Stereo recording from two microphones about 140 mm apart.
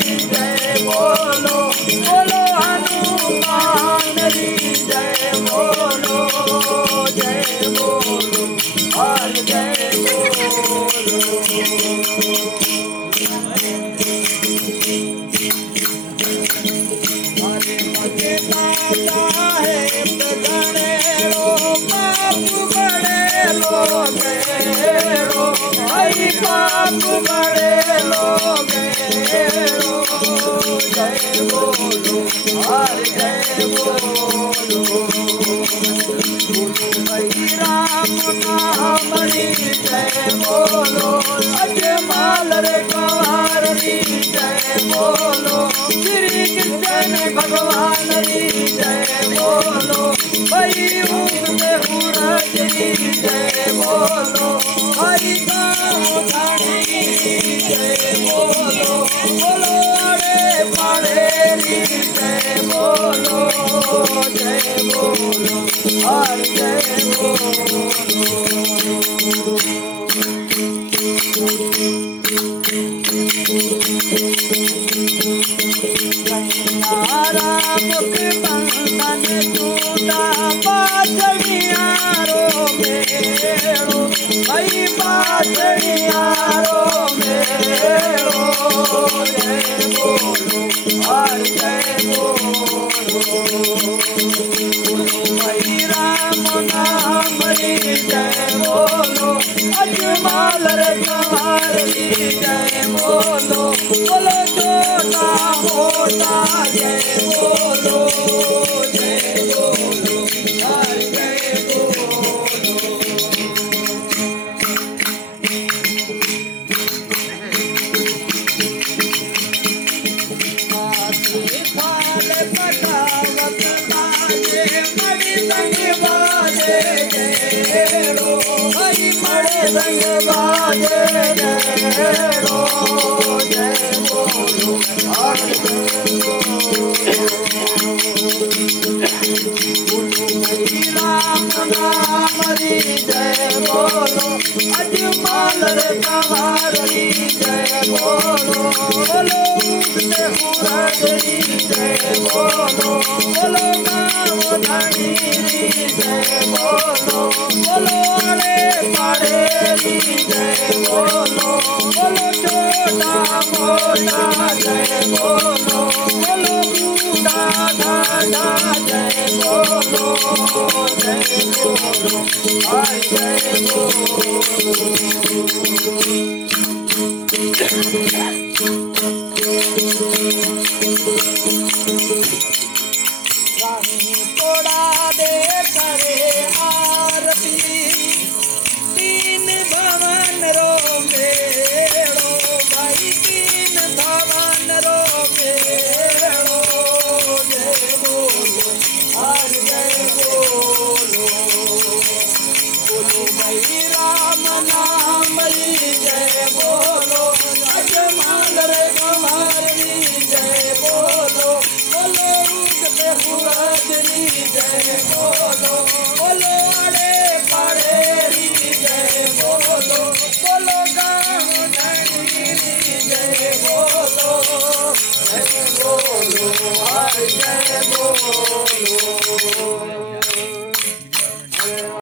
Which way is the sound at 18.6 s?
75° right (ahead or behind).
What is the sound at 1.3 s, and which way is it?
Music, centre (ahead or behind).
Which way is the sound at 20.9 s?
50° right (ahead or behind).